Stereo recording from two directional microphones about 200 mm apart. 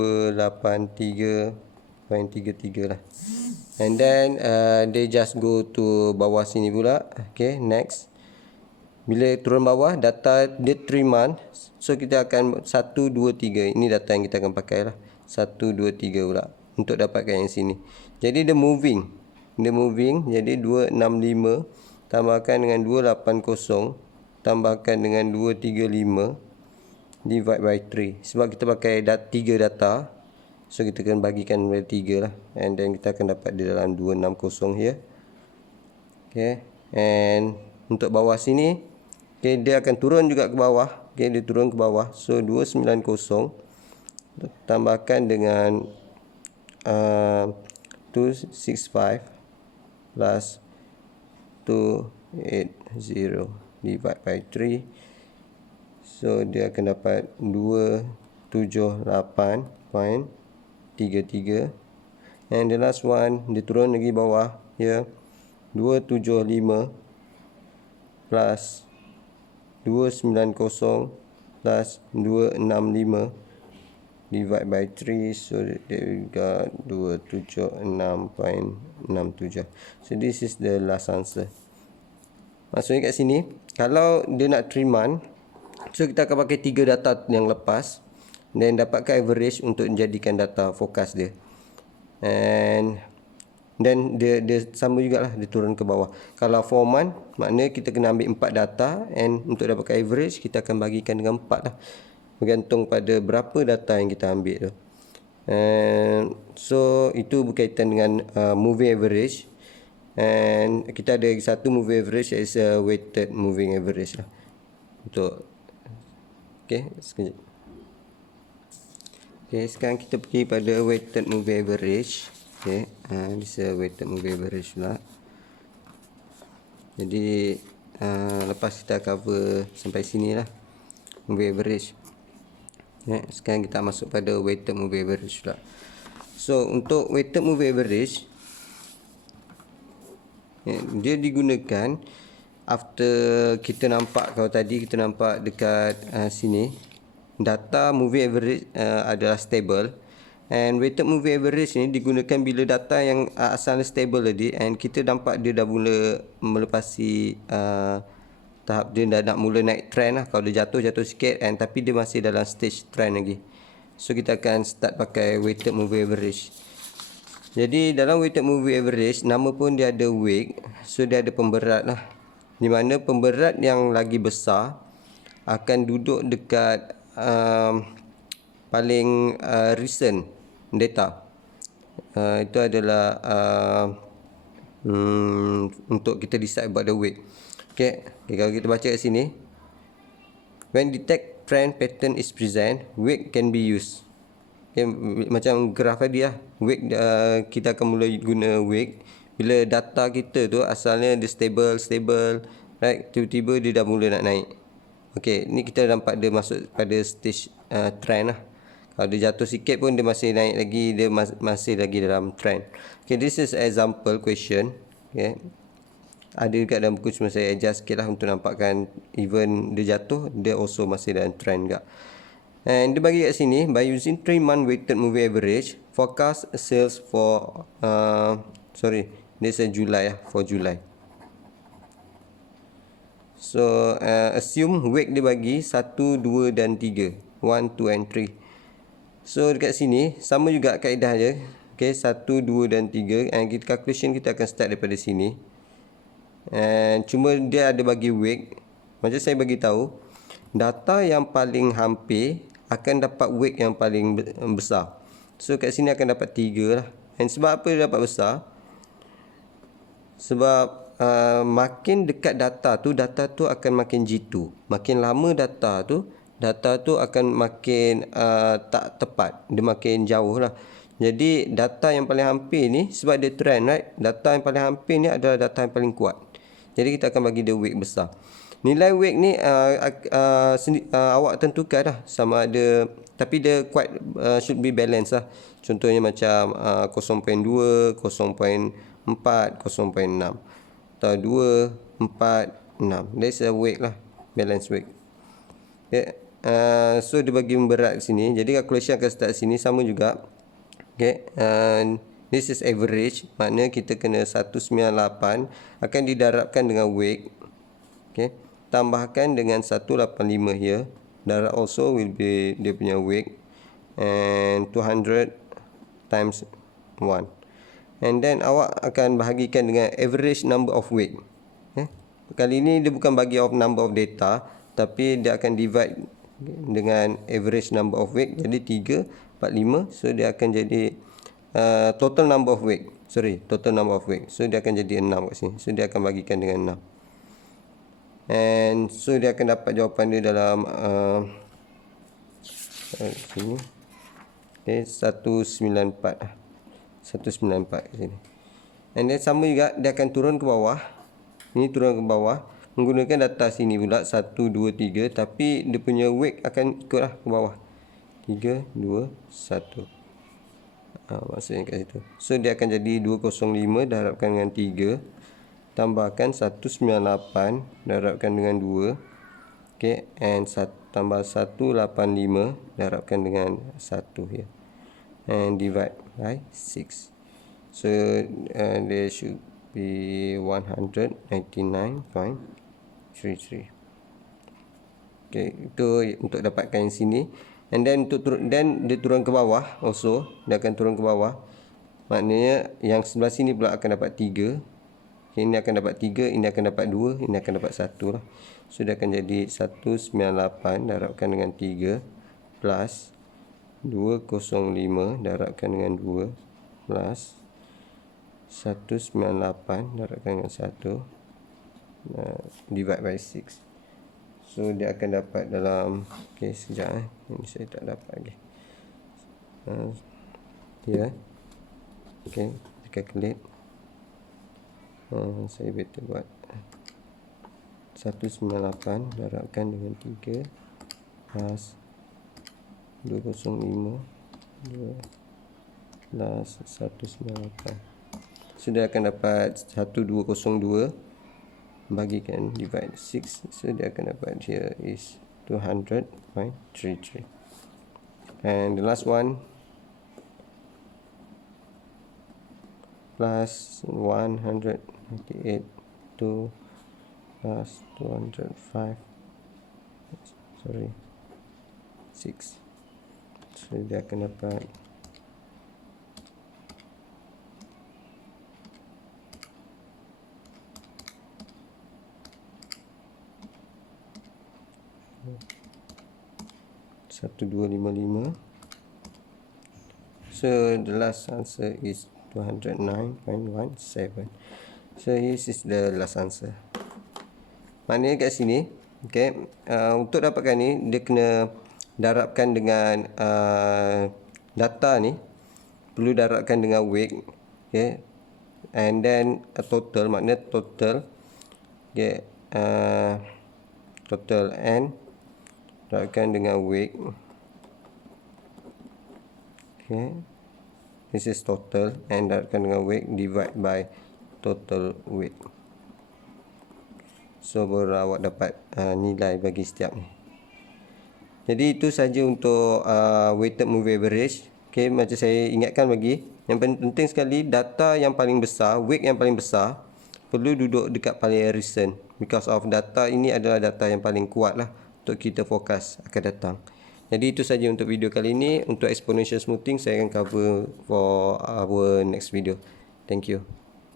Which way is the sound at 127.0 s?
50° left (ahead or behind).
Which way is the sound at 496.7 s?
50° left (ahead or behind).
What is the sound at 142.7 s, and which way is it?
A man's voice, 50° left (ahead or behind).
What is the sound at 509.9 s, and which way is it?
Speech, 45° left (ahead or behind).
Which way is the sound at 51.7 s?
50° left (ahead or behind).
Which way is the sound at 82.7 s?
50° left (ahead or behind).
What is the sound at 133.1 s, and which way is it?
Speech, 50° left (ahead or behind).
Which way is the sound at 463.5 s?
45° left (ahead or behind).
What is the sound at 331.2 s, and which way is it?
Speech, 50° left (ahead or behind).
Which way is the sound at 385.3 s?
50° left (ahead or behind).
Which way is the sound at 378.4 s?
50° left (ahead or behind).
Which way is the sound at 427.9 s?
50° left (ahead or behind).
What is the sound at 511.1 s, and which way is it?
Speech, 50° left (ahead or behind).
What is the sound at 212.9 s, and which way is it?
Speech, 50° left (ahead or behind).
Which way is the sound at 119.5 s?
50° left (ahead or behind).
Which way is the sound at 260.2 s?
50° left (ahead or behind).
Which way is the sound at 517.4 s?
50° left (ahead or behind).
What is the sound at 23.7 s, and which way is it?
Speech, 50° left (ahead or behind).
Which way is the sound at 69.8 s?
45° left (ahead or behind).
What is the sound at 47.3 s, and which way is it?
Speech, 50° left (ahead or behind).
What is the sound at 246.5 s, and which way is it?
Speech, 50° left (ahead or behind).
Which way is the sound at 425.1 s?
50° left (ahead or behind).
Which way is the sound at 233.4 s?
50° left (ahead or behind).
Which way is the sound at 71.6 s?
50° left (ahead or behind).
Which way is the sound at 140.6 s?
50° left (ahead or behind).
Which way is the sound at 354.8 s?
50° left (ahead or behind).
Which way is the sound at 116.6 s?
50° left (ahead or behind).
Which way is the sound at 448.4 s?
50° left (ahead or behind).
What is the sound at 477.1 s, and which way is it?
Speech, 45° left (ahead or behind).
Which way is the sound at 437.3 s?
10° left (ahead or behind).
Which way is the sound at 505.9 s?
50° left (ahead or behind).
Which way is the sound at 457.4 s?
45° left (ahead or behind).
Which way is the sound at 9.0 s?
50° left (ahead or behind).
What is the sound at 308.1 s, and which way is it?
A man's voice, 50° left (ahead or behind).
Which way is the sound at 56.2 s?
45° left (ahead or behind).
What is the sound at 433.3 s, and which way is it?
Speech, 50° left (ahead or behind).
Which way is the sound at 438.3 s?
45° left (ahead or behind).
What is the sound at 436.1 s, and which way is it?
Speech, 45° left (ahead or behind).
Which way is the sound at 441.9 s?
50° left (ahead or behind).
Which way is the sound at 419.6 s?
50° left (ahead or behind).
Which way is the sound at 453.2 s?
45° left (ahead or behind).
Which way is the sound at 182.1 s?
50° left (ahead or behind).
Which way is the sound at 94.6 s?
45° left (ahead or behind).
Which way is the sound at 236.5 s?
50° left (ahead or behind).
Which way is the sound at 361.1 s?
50° left (ahead or behind).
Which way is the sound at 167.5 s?
50° left (ahead or behind).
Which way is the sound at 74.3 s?
50° left (ahead or behind).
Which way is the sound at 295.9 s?
50° left (ahead or behind).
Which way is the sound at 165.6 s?
50° left (ahead or behind).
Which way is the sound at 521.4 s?
50° left (ahead or behind).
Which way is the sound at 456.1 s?
45° left (ahead or behind).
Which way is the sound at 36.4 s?
50° left (ahead or behind).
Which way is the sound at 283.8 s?
50° left (ahead or behind).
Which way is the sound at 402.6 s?
50° left (ahead or behind).